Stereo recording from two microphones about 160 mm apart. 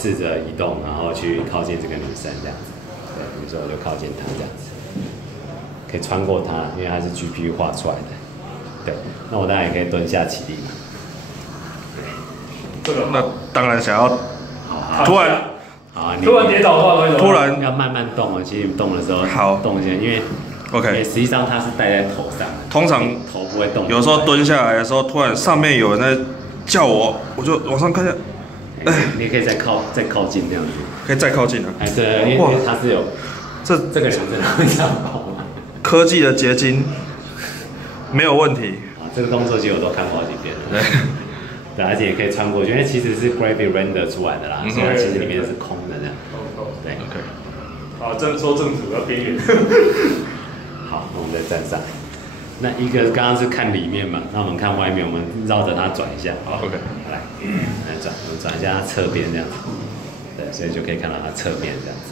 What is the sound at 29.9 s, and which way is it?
Speech, 60° right (ahead or behind).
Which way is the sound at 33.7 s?
15° left (ahead or behind).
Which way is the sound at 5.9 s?
40° right (ahead or behind).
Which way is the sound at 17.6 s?
60° right (ahead or behind).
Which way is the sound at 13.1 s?
Centre (ahead or behind).